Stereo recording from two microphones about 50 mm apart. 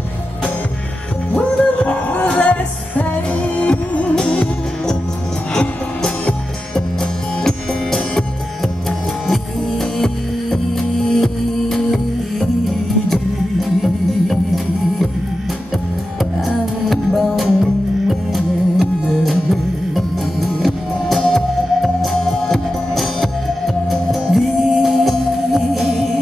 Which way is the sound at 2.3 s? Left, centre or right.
Left.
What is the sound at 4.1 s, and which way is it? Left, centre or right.
Music, centre.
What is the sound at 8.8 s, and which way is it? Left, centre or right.
Music, centre.